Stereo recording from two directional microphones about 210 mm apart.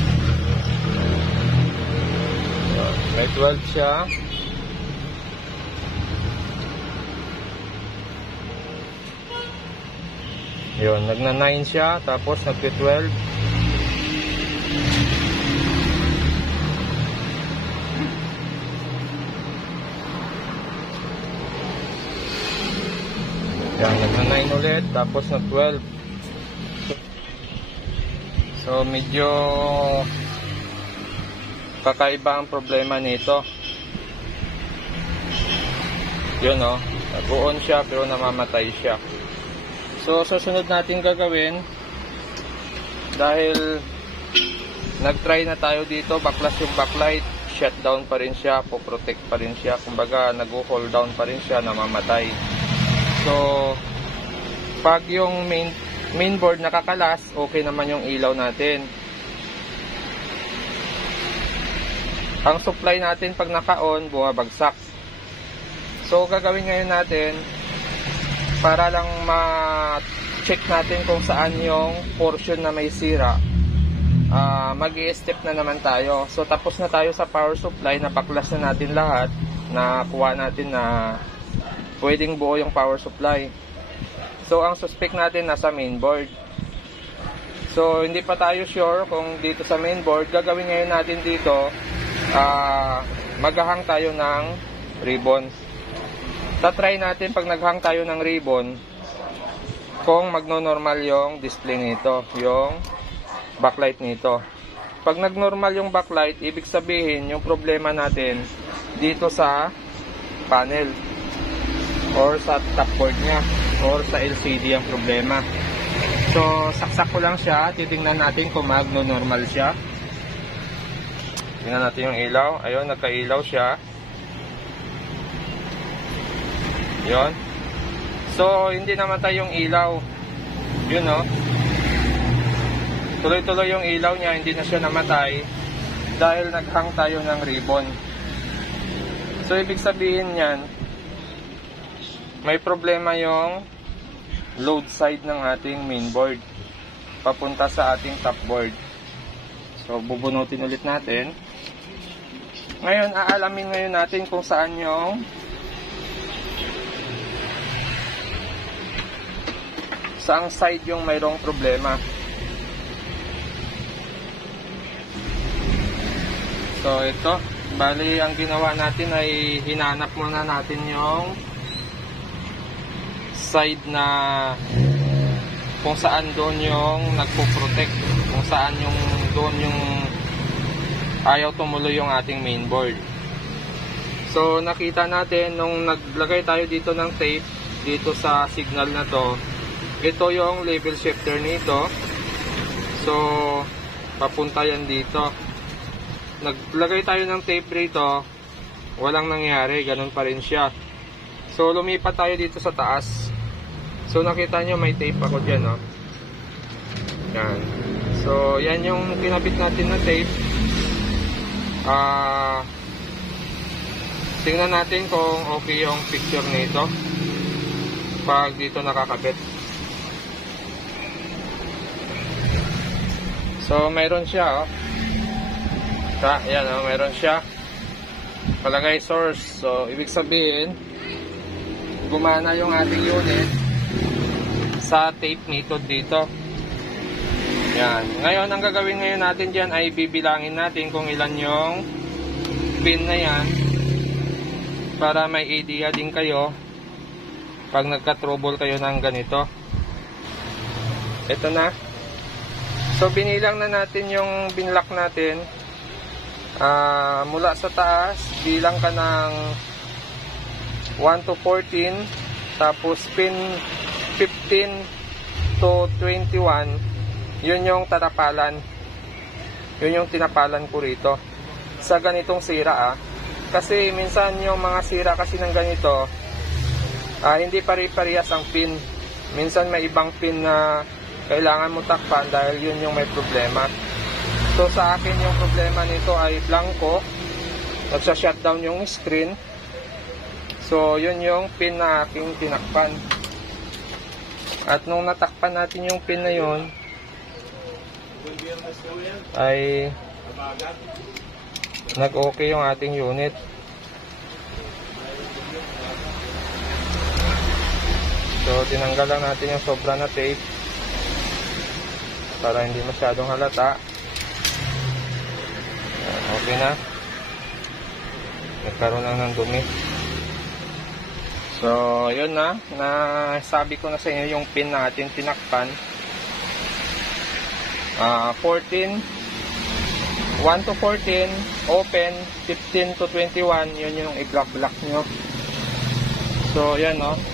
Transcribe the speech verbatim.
May twelve siya. Yun, nagna nine siya, tapos nagpi twelve. Yan, nagna nine ulit, tapos nag twelve. So medyo kakaiba ang problema nito. Yun o, nag-on siya pero namamatay siya. So susunod natin gagawin, dahil nag-try na tayo dito, baklas yung backlight, shutdown pa rin siya, po-protect pa rin siya, kumbaga nag-hold down pa rin siya, namamatay. So pag yung main, main board nakakalas, okay naman yung ilaw natin. Ang supply natin pag naka-on, bumabagsak. So gagawin ngayon natin, para lang ma-check natin kung saan yung portion na may sira, uh, mag-i-step na naman tayo. So tapos na tayo sa power supply, napaklas na natin lahat, nakuha natin na pwedeng buo yung power supply. So ang suspect natin nasa mainboard. So hindi pa tayo sure kung dito sa mainboard. Gagawin ngayon natin dito, Uh, maghahang tayo ng ribbon. Tatry natin pag naghang tayo ng ribbon kung magno-normal yung display nito, yung backlight nito. Pag nag-normal yung backlight, ibig sabihin yung problema natin dito sa panel or sa top board nya or sa L C D ang problema. So saksak ko lang siya, titingnan natin kung magno-normal siya. Tingnan natin yung ilaw. Ayun, nagka-ilaw siya. Yun. So, hindi namatay yung ilaw. Yun, no? Tuloy-tuloy yung ilaw niya, hindi na siya namatay dahil naghang tayo ng ribbon. So, ibig sabihin yan, may problema yung load side ng ating mainboard papunta sa ating top board. So, bubunutin ulit natin. Ngayon, aalamin ngayon natin kung saan yung saang side yung mayroong problema. So, ito. Bali, ang ginawa natin ay hinanap muna natin yung side na kung saan doon yung nagpo-protect, kung saan yung doon yung ayaw tumuloy yung ating mainboard. So nakita natin nung naglagay tayo dito ng tape dito sa signal na to, ito yung level shifter nito. So papunta yan dito. Naglagay tayo ng tape rito, walang nangyari, ganun pa rin siya. So lumipat tayo dito sa taas. So nakita nyo may tape ako dyan, no? Yan. So yan yung kinabit natin na tape. Ah, uh, tingnan natin kung okay yung picture nito pag dito nakakabit. So mayroon siya, oh. Ta, yan, oh, mayroon siya. Palagay source. So ibig sabihin gumana yung ating unit sa tape method dito. Yan. Ngayon, ang gagawin ngayon natin dyan ay bibilangin natin kung ilan yung pin na yan para may idea din kayo pag nagka-trouble kayo ng ganito. Ito na. So, binilang na natin yung binlock natin. Uh, mula sa taas, bilang ka ng one to fourteen, tapos pin fifteen to twenty-one, yun yung tatapalan, yun yung tinapalan ko rito sa ganitong sira, ah. Kasi minsan yung mga sira kasi ng ganito, ah, hindi pare-parehas ang pin. Minsan may ibang pin na kailangan mo takpan dahil yun yung may problema. So sa akin yung problema nito ay blanco, nagsa-shutdown yung screen. So yun yung pin na aking tinakpan. At nung natakpan natin yung pin na yun, ay nag-okay yung ating unit. So tinanggal lang natin yung sobra na tape para hindi masyadong halata. Okay na. Nagkaroon lang ng dumi. So, yun na. Nasabi ko na sa inyo yung pin natin tinakpan. Uh, fourteen, one to fourteen, open, fifteen to twenty-one, yun yung i-block-block nyo. So, yan, no.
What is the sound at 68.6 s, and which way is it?
Speech, 10° right (ahead or behind).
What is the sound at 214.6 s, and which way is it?
Speech, centre (ahead or behind).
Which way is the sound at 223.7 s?
Centre (ahead or behind).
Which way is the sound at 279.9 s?
10° right (ahead or behind).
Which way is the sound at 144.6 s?
5° right (ahead or behind).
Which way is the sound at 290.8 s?
15° right (ahead or behind).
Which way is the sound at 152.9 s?
15° right (ahead or behind).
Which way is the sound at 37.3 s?
10° right (ahead or behind).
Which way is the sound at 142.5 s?
Centre (ahead or behind).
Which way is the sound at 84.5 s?
5° right (ahead or behind).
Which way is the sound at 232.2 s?
25° right (ahead or behind).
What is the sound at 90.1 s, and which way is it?
A man's voice, 5° right (ahead or behind).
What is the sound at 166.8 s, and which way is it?
Speech, 5° right (ahead or behind).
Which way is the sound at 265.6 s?
15° right (ahead or behind).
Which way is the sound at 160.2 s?
20° right (ahead or behind).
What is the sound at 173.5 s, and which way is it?
Speech, 5° right (ahead or behind).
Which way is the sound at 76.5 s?
10° right (ahead or behind).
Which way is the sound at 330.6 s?
Centre (ahead or behind).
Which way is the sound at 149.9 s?
10° right (ahead or behind).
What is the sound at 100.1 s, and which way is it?
A man's voice, 5° left (ahead or behind).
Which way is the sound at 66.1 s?
20° right (ahead or behind).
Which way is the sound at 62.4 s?
10° right (ahead or behind).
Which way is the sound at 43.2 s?
10° right (ahead or behind).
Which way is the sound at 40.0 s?
20° right (ahead or behind).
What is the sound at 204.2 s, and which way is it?
Speech, centre (ahead or behind).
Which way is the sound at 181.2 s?
5° right (ahead or behind).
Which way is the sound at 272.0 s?
10° right (ahead or behind).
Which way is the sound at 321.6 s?
Centre (ahead or behind).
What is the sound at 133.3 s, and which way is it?
Speech, 5° left (ahead or behind).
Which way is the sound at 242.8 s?
Centre (ahead or behind).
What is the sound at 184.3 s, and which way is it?
Speech, 5° right (ahead or behind).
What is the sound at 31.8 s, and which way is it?
A man's voice, 5° right (ahead or behind).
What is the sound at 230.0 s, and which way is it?
Speech, 15° right (ahead or behind).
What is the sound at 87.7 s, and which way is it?
Speech, 5° right (ahead or behind).